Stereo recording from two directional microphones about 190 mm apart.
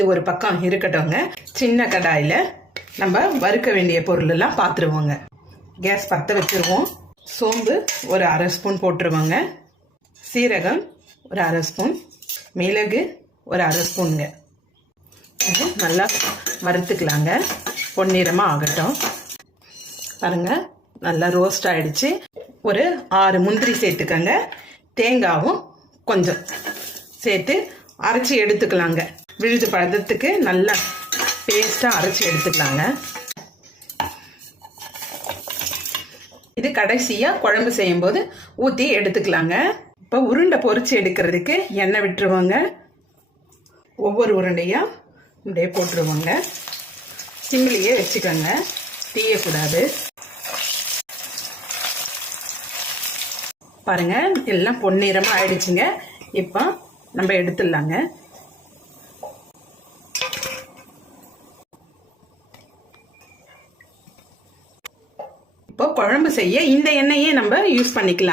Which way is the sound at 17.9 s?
10° left (ahead or behind).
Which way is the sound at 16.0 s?
10° left (ahead or behind).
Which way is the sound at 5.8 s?
15° left (ahead or behind).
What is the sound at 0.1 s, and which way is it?
A woman's voice, 5° right (ahead or behind).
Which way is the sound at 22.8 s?
Centre (ahead or behind).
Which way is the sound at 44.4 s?
5° left (ahead or behind).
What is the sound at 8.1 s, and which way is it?
A woman's voice, 10° right (ahead or behind).